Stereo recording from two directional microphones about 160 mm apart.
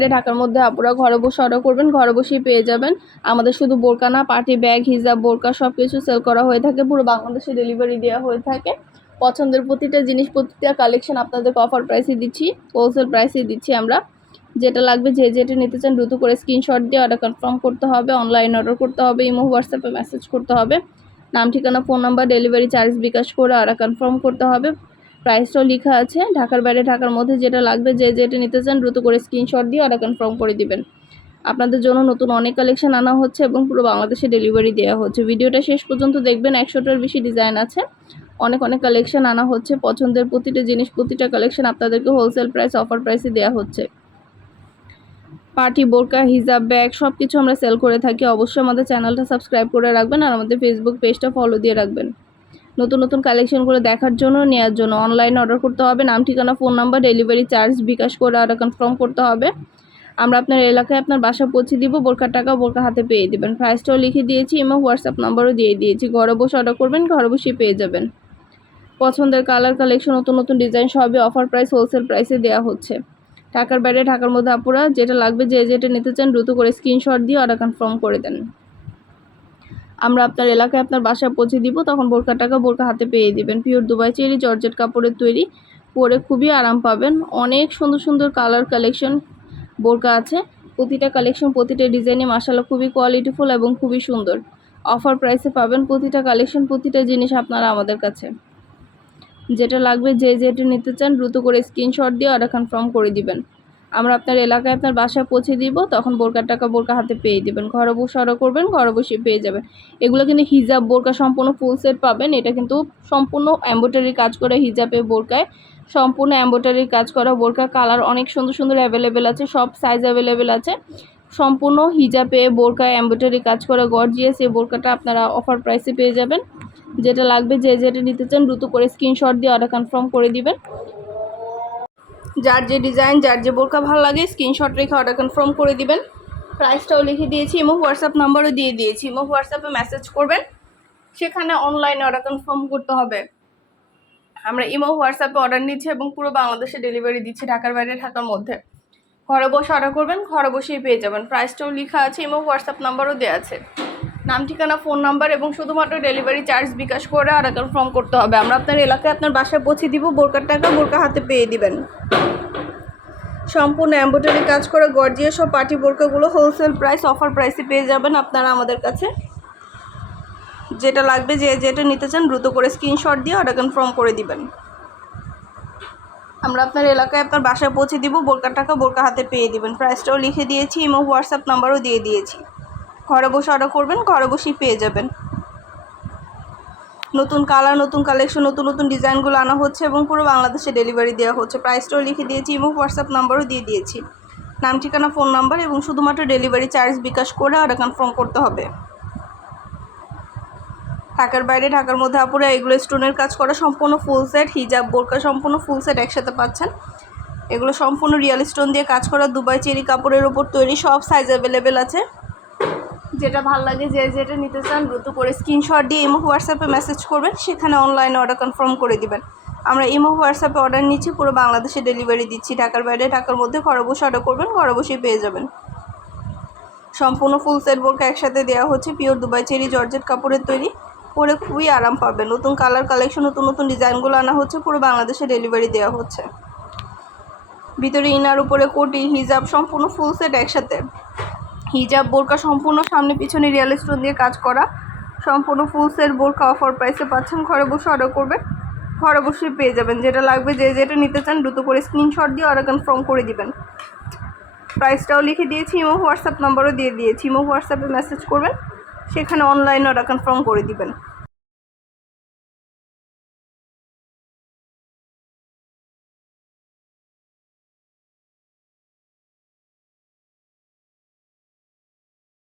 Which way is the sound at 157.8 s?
10° right (ahead or behind).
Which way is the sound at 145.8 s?
5° left (ahead or behind).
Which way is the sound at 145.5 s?
10° right (ahead or behind).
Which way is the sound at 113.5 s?
35° left (ahead or behind).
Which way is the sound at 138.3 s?
40° left (ahead or behind).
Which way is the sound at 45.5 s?
35° left (ahead or behind).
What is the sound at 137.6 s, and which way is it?
A woman's voice, 25° left (ahead or behind).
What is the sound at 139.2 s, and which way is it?
A woman's voice, centre (ahead or behind).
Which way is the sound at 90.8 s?
35° left (ahead or behind).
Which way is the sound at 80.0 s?
30° left (ahead or behind).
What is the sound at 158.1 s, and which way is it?
A woman's voice, 5° left (ahead or behind).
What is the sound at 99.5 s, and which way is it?
Speech, 35° left (ahead or behind).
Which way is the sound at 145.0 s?
10° right (ahead or behind).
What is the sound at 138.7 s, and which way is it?
Speech, 15° left (ahead or behind).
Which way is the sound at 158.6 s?
20° left (ahead or behind).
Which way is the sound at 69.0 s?
35° left (ahead or behind).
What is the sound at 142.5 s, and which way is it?
Speech, 15° left (ahead or behind).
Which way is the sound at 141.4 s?
5° left (ahead or behind).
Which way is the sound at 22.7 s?
30° left (ahead or behind).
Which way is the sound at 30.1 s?
25° left (ahead or behind).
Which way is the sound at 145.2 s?
10° left (ahead or behind).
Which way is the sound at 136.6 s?
40° left (ahead or behind).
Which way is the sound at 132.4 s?
25° left (ahead or behind).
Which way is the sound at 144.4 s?
10° left (ahead or behind).